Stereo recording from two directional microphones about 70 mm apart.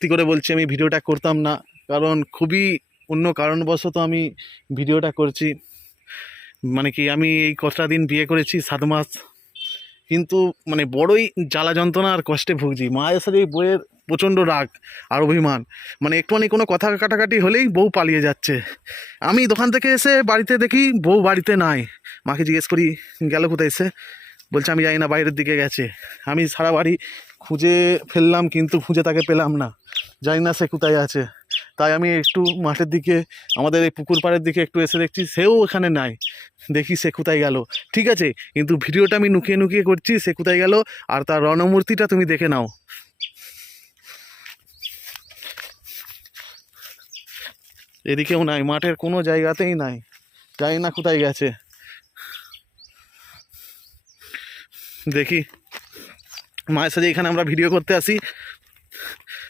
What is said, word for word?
সত্যি করে বলছি আমি ভিডিওটা করতাম না, কারণ খুবই অন্য কারণবশত আমি ভিডিওটা করছি। মানে কি আমি এই কতটা দিন বিয়ে করেছি, সাত মাস, কিন্তু মানে বড়ই জ্বালা যন্ত্রণা আর কষ্টে ভুগছি। মায়ের সাথে এই বউয়ের প্রচণ্ড রাগ আর অভিমান, মানে একটুখানি কোনো কথা কাটাকাটি হলেই বউ পালিয়ে যাচ্ছে। আমি দোকান থেকে এসে বাড়িতে দেখি বউ বাড়িতে নাই। মাকে জিজ্ঞেস করি গেল কোথায়, এসে বলছে আমি জানি না, বাইরের দিকে গেছে। আমি সারা বাড়ি খুঁজে ফেললাম কিন্তু খুঁজে তাকে পেলাম না, জানি না সে কোথায় আছে। তাই আমি একটু মাঠের দিকে, আমাদের এই পুকুর পাড়ের দিকে একটু এসে দেখছি সেও এখানে নাই। দেখি সে কোথায় গেল, ঠিক আছে, কিন্তু ভিডিওটা আমি নুকিয়ে নুকিয়ে করছি সে কোথায় গেল। আর তার রণমূর্তিটা তুমি দেখে নাও। এদিকেও নাই, মাঠের কোনো জায়গাতেই নাই, জানি না কোথায় গেছে। দেখি মায়ের সাথে এখানে আমরা ভিডিও করতে আসি,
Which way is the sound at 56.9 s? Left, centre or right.
Centre.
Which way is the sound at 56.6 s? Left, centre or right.
Right.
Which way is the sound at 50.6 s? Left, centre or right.
Right.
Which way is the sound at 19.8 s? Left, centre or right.
Right.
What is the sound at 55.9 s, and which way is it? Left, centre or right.
Dog, right.